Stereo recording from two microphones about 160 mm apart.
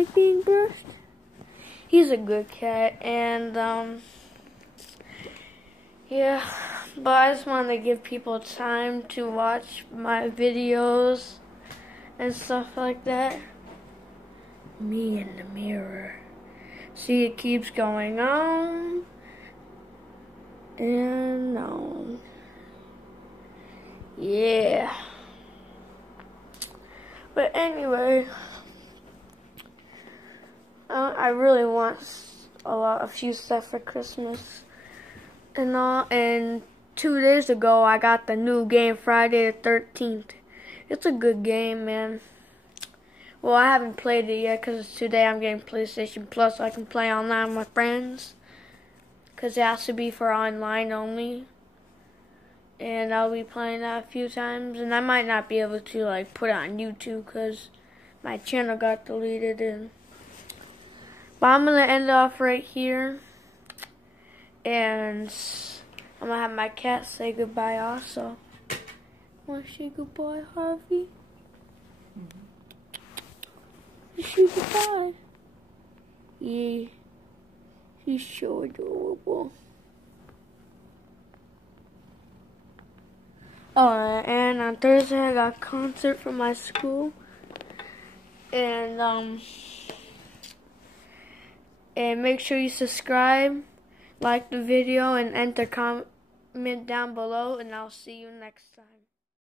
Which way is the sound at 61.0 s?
20° right (ahead or behind).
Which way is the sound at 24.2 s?
Centre (ahead or behind).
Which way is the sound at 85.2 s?
15° left (ahead or behind).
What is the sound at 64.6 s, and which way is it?
Speech, 10° right (ahead or behind).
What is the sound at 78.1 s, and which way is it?
Speech, 45° right (ahead or behind).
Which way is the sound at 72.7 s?
60° right (ahead or behind).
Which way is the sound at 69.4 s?
25° right (ahead or behind).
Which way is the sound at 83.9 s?
20° left (ahead or behind).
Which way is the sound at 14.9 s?
15° right (ahead or behind).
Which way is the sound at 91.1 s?
10° right (ahead or behind).